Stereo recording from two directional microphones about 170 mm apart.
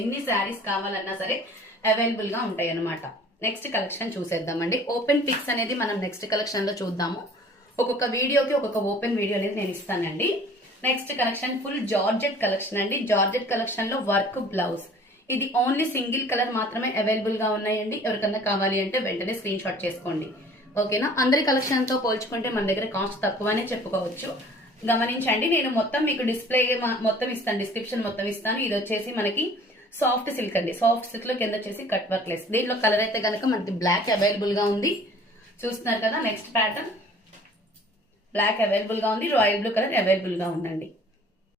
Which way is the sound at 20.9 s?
15° left (ahead or behind).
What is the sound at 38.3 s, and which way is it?
A woman's voice, 10° left (ahead or behind).